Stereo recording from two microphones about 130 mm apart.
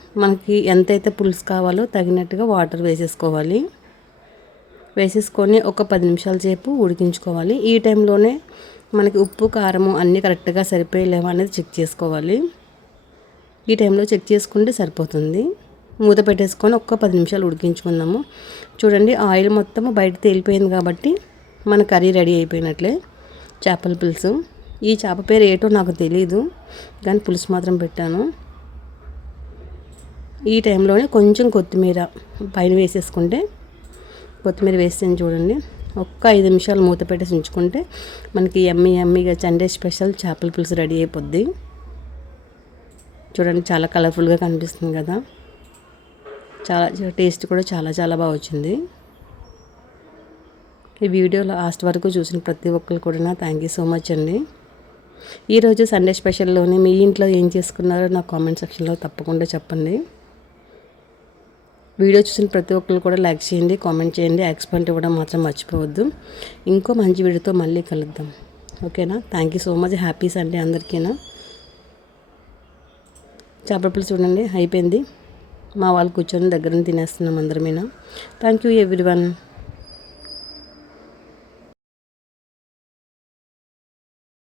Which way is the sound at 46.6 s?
45° left (ahead or behind).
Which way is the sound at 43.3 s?
45° left (ahead or behind).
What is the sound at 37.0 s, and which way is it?
Speech, 50° left (ahead or behind).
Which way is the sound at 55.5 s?
45° left (ahead or behind).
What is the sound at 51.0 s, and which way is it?
Speech, 45° left (ahead or behind).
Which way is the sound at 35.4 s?
35° left (ahead or behind).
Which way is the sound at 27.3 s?
40° left (ahead or behind).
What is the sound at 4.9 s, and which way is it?
A woman's voice, 50° left (ahead or behind).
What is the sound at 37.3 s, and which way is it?
Speech, 40° left (ahead or behind).